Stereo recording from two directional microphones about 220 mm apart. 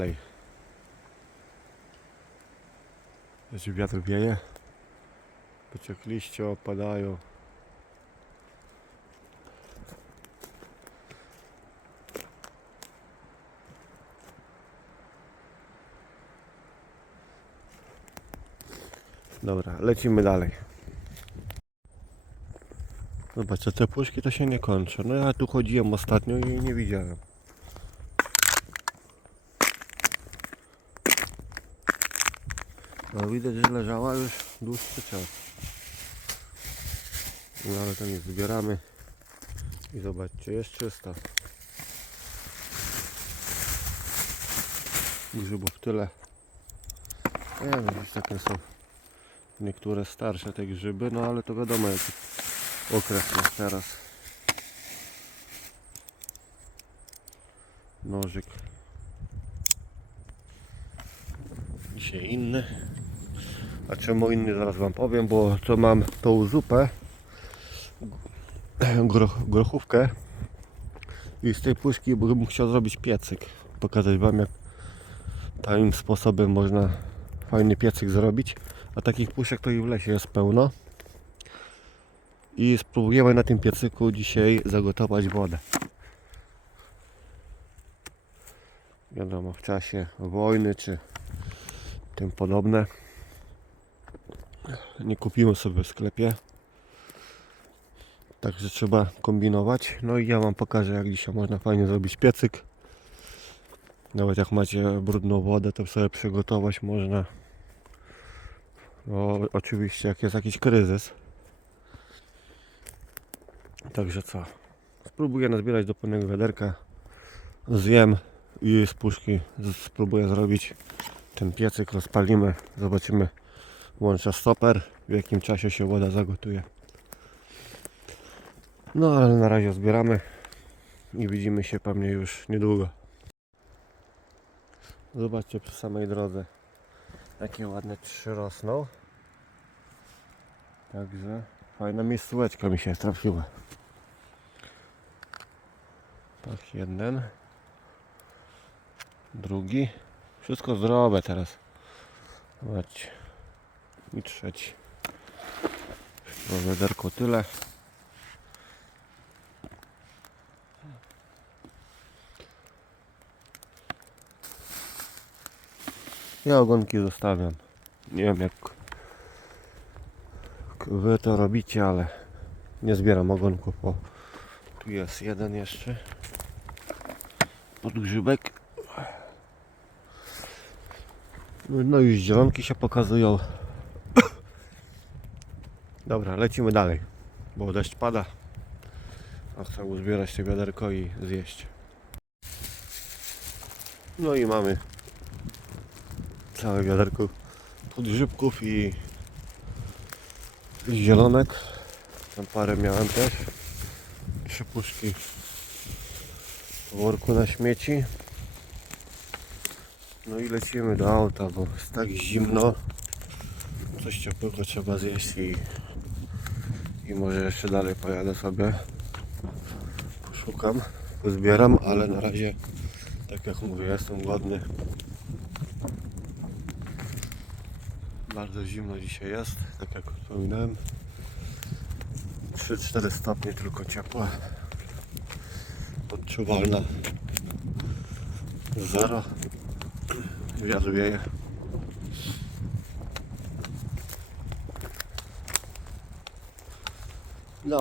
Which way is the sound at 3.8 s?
15° right (ahead or behind).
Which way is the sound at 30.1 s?
15° left (ahead or behind).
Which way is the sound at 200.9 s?
30° right (ahead or behind).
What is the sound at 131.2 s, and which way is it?
Speech, 5° left (ahead or behind).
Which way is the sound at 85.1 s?
20° right (ahead or behind).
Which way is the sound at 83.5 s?
20° right (ahead or behind).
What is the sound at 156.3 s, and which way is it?
Speech, 5° left (ahead or behind).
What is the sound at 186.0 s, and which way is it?
Speech, 5° right (ahead or behind).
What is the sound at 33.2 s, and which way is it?
Speech, 10° right (ahead or behind).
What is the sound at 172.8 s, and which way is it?
Speech, 20° left (ahead or behind).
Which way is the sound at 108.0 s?
10° right (ahead or behind).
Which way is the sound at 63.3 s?
30° right (ahead or behind).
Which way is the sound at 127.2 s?
40° right (ahead or behind).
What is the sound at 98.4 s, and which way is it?
Speech, 25° right (ahead or behind).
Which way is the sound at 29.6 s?
5° left (ahead or behind).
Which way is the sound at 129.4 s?
5° right (ahead or behind).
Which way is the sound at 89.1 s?
10° right (ahead or behind).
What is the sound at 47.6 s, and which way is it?
Speech, 15° right (ahead or behind).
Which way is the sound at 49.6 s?
5° right (ahead or behind).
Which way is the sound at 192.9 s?
50° left (ahead or behind).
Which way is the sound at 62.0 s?
25° right (ahead or behind).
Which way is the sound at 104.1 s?
30° right (ahead or behind).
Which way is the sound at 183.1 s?
20° left (ahead or behind).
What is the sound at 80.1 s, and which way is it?
Speech, 25° right (ahead or behind).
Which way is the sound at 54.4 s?
45° right (ahead or behind).